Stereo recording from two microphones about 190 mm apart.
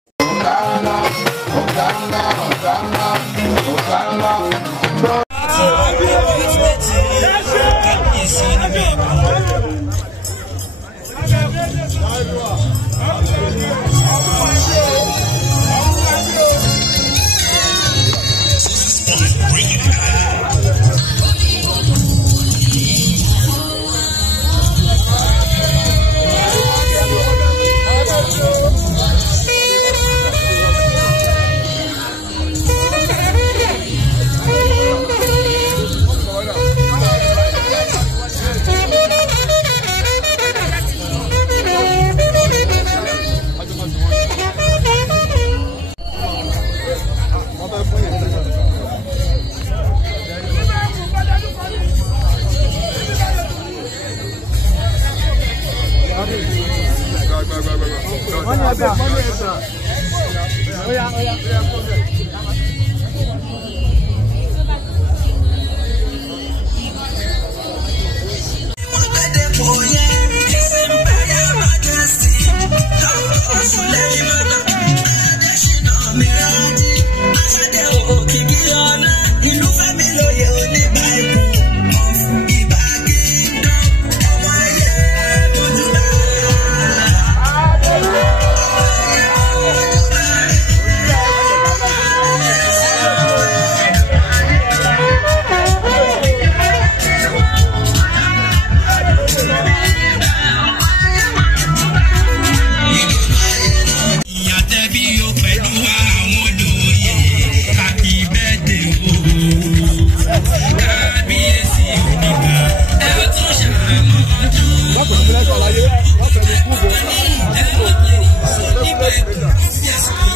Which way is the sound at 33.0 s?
60° right (ahead or behind).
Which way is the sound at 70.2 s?
45° right (ahead or behind).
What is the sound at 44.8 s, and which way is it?
Music, 40° right (ahead or behind).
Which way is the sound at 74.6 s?
30° left (ahead or behind).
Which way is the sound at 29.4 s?
60° right (ahead or behind).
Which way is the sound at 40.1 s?
65° right (ahead or behind).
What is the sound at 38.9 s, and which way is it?
Music, 65° right (ahead or behind).